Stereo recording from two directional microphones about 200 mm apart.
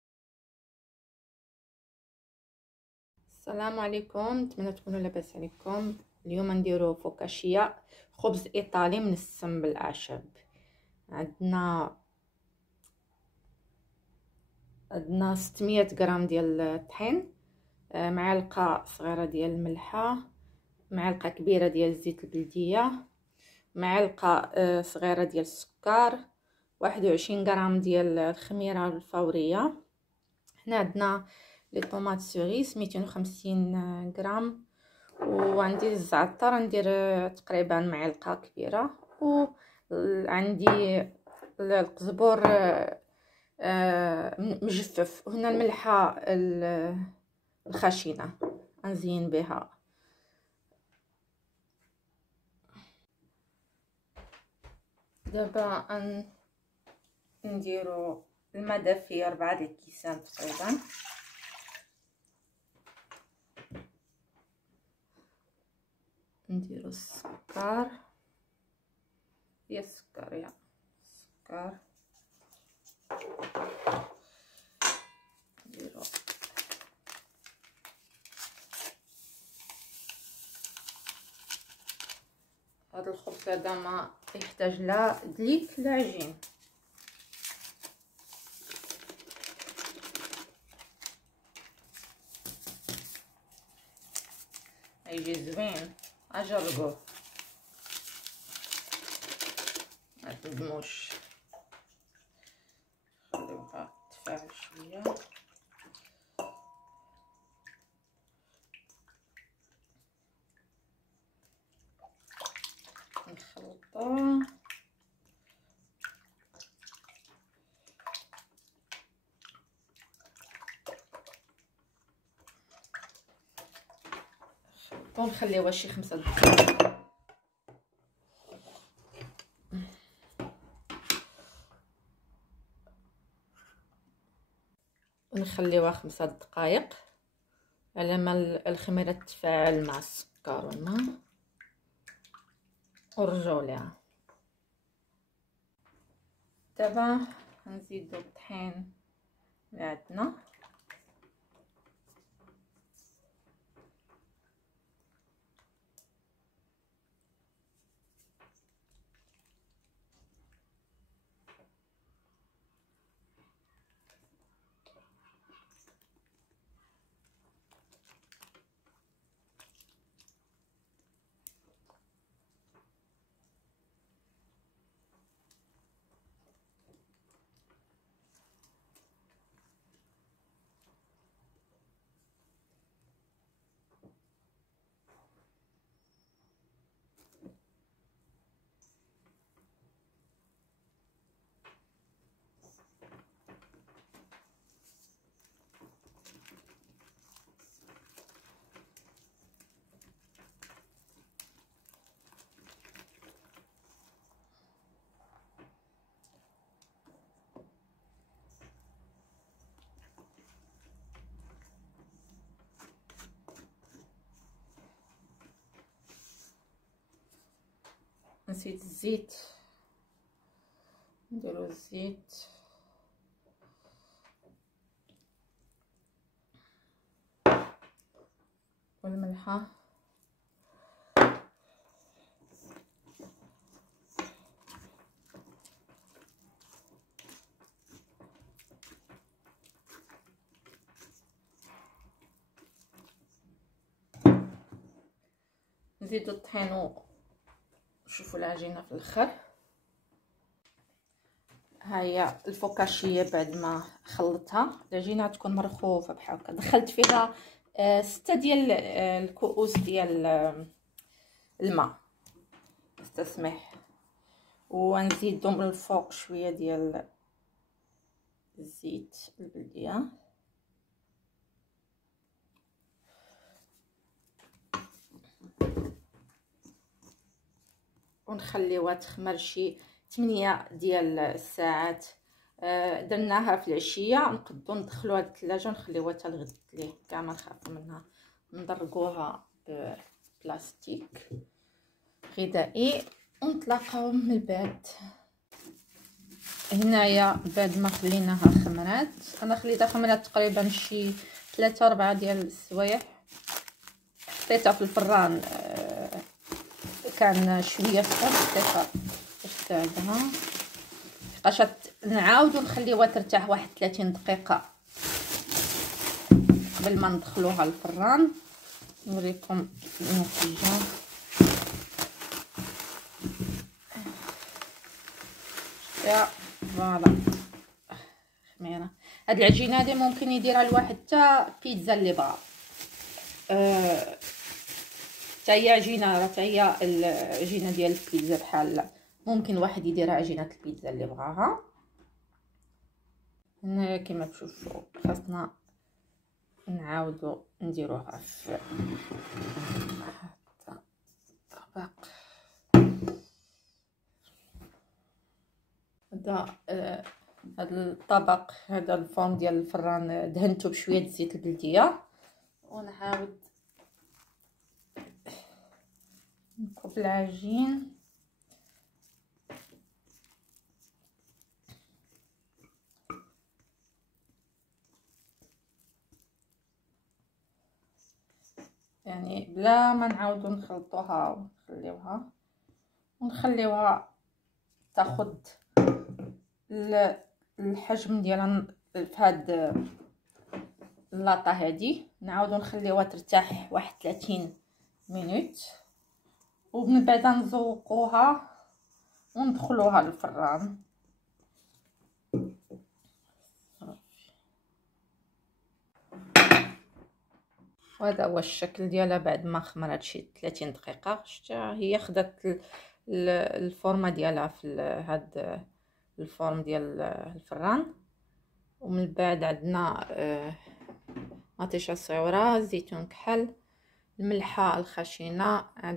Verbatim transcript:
السلام عليكم، نتمنى تكونوا لاباس عليكم. اليوم نديرو فوكاشيا، خبز ايطالي منسم بالاعشاب. عندنا عندنا ستمية غرام ديال الطحين، معلقه صغيره ديال الملحه، معلقه كبيره ديال الزيت البلديه، معلقه صغيره ديال السكر، واحد وعشرين غرام ديال الخميره الفوريه. هنا عندنا لي طوماط سوريس مئتين وخمسين غرام، وعندي الزعتر ندير تقريبا معلقه كبيره، وعندي القزبور مجفف. وهنا الملحه الخشنه نزين بها. دابا نديرو الماء دافي أربعة د الكيسان تقريبا. نديرو السكر، يا السكر يا السكر، نديرو هذا الخبز هذا ما يحتاج لا دليك لا عجين. يجي زوين، اجربوه ما تندموش. خليوها تفاعل شويه. نخلطوه ونخليوها شي خمسة دقائق. ونخليوها خمسة دقائق على ما الخميره تتفاعل مع السكر والماء، ونرجعوا ليها. دابا نزيدو الطحين اللي عندنا، نسيت الزيت، نديرو الزيت. والملحة نزيدو الطحين وشوفوا العجينه في الاخر. ها هي الفوكاشيه بعد ما خلطتها. العجينه تكون مرخوفه بحال هكا. دخلت فيها آه ستة ديال الكؤوس ديال الماء استسمح، ونزيدو من الفوق شويه ديال الزيت البلديه. ونخليوها تخمر شي ثمانية ديال الساعات. آه درناها في العشيه، نقدو ندخلوها للثلاجه ونخليوها حتى الغد ليه كاع ما نخافو منها. ندرقوها ببلاستيك غذائي ونطلقوها من البرد. هنايا بعد ما خليناها خمرات، انا خليتها خمرات تقريبا شي ثلاثة أربعة ديال السوايع. حطيتها في الفران آه كان شويه سخون، حطيتها باش تاعدها باش نعاودو نخليوها ترتاح واحد ثلاثين دقيقه قبل ما ندخلوها الفران. نوريكم النتيجه. يا فوالا خميره. هاد العجينه هادي ممكن يديرها الواحد حتى بيتزا اللي بغا. أه حتى هي عجينه راه حتى هي العجينه ديال البيتزا بحال ممكن واحد يديرها عجينه البيتزا اللي بغاها. هنايا كما تشوفوا خاصنا نعاودو نديروها في طبق. هذا هذا الطبق هذا الفرن ديال الفران دهنته بشويه زيت البلديه، ونعاود نكب العجين. يعني بلا ما نعاودو نخلطوها ونخليوها ونخليوها تاخد الحجم ديالها في هاد اللاطه هادي. نعاودو نخليوها ترتاح واحد ثلاثين مينوت، ومن بعد نزوقوها وندخلوها للفران. وهذا هو الشكل ديالها بعد ما خمرت شي ثلاثين دقيقه. شتا هي خدات الفورمه ديالها في هاد الفورم ديال الفران. ومن بعد عندنا مطيشه صغيره، زيتون كحل، الملحه الخشنه،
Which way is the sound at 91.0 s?
20° right (ahead or behind).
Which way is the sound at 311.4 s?
25° right (ahead or behind).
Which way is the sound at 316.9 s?
20° right (ahead or behind).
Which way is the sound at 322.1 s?
Centre (ahead or behind).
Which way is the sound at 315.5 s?
25° right (ahead or behind).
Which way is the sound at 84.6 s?
10° left (ahead or behind).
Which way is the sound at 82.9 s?
Centre (ahead or behind).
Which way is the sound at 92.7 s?
20° left (ahead or behind).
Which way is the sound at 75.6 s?
15° left (ahead or behind).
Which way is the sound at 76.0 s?
20° left (ahead or behind).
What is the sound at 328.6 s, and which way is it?
A woman's voice, 25° right (ahead or behind).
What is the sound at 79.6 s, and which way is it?
Typing, centre (ahead or behind).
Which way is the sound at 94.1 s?
Centre (ahead or behind).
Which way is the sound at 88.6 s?
Centre (ahead or behind).